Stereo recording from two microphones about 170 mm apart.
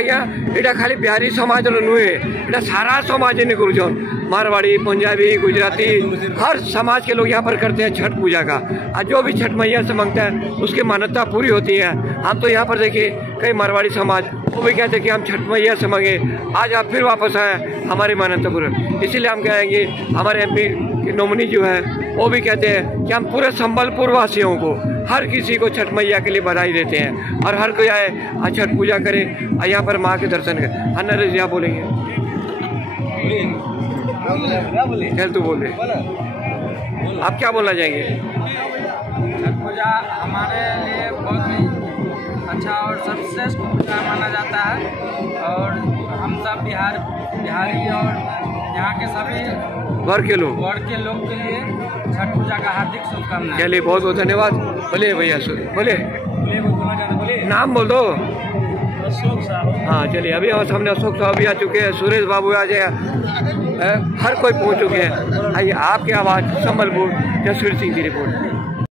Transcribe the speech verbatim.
यहाँ खाली बिहारी समाज नुहे इटा सारा समाज ने करुछन मारवाड़ी पंजाबी गुजराती हर समाज के लोग यहाँ पर करते हैं छठ पूजा का। आज जो भी छठ मैया से मांगता है उसकी मान्यता पूरी होती है। हम तो यहाँ पर देखिए कई मारवाड़ी समाज वो भी कहते हैं कि हम छठ मैया से मांगे, आज आप फिर वापस आए हमारी मान्यता पूरी। इसीलिए हम कहेंगे हमारे एम पी की नॉमिनी जो है वो भी कहते हैं कि हम पूरे संबलपुर वासियों को हर किसी को छठ मैया के लिए बधाई देते हैं और हर कोई आए आज छठ पूजा करे और यहाँ पर माँ के दर्शन करें। हाँ नरेश यहाँ बोलेंगे, चल तू बोले, आप क्या बोलना चाहेंगे? छठ पूजा हमारे लिए बहुत ही अच्छा और सर्वश्रेष्ठ पूजा माना जाता है और हम सब बिहार बिहारी और यहाँ के सभी वर्ग के लोग वर्ग के लोग के लिए छठ पूजा का हार्दिक शुभकामनाएं। चलिए बहुत बहुत धन्यवाद। बोले भैया बोले नाम बोल दो। अशोक साहब। हाँ चलिए अभी हमारे सामने अशोक साहब भी आ चुके हैं, सुरेश बाबू आ जाए, हर कोई पहुँच चुके हैं। आइए आपकी आवाज़ संबलपुर, जसवीर सिंह की रिपोर्ट।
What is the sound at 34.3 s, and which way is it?
Speech, 85° right.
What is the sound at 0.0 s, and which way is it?
A man's voice, 15° right (ahead or behind).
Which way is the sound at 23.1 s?
10° right (ahead or behind).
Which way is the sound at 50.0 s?
15° right (ahead or behind).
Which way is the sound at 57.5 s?
10° right (ahead or behind).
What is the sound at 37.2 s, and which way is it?
A man's voice, 10° right (ahead or behind).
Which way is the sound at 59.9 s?
10° right (ahead or behind).